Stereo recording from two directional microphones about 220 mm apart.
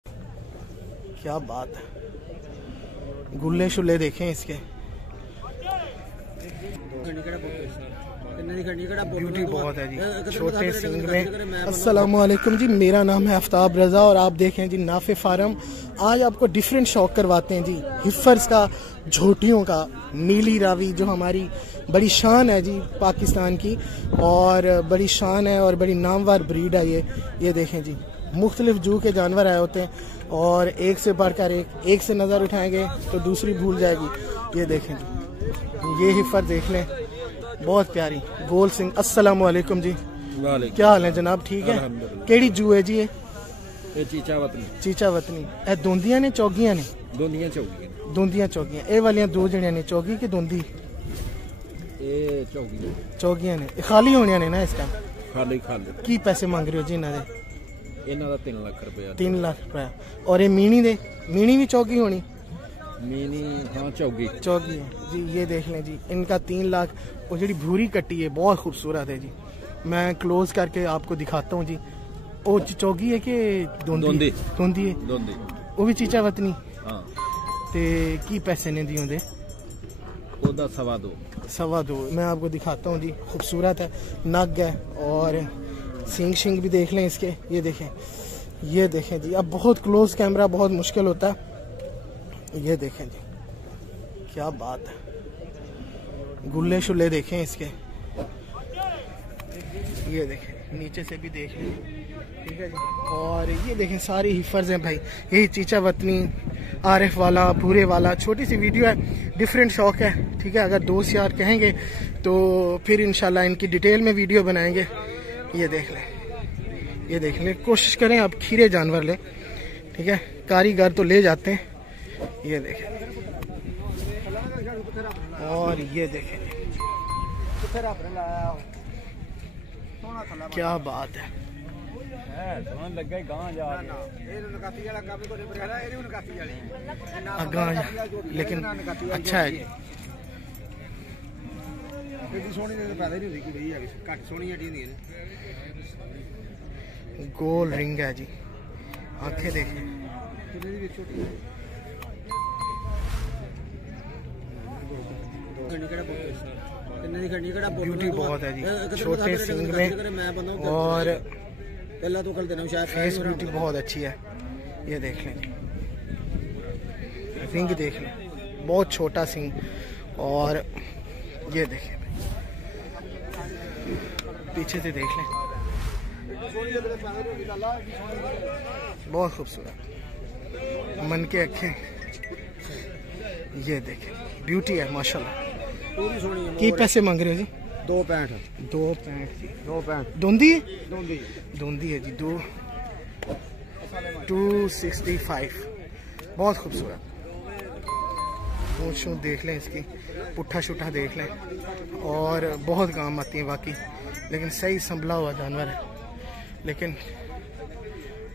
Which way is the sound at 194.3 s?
5° left (ahead or behind).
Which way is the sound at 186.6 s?
30° right (ahead or behind).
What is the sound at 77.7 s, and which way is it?
Speech, 5° right (ahead or behind).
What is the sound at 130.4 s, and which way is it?
Speech, centre (ahead or behind).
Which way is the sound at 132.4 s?
Centre (ahead or behind).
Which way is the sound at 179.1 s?
15° right (ahead or behind).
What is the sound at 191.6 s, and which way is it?
A man's voice, 25° right (ahead or behind).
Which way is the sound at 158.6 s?
65° right (ahead or behind).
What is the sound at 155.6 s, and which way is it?
Speech, 55° right (ahead or behind).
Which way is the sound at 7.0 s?
55° right (ahead or behind).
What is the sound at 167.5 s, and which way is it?
A man's voice, 10° right (ahead or behind).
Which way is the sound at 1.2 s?
Centre (ahead or behind).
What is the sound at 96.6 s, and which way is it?
Speech, 5° left (ahead or behind).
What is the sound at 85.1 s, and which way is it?
Music, 35° left (ahead or behind).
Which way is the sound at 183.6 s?
15° right (ahead or behind).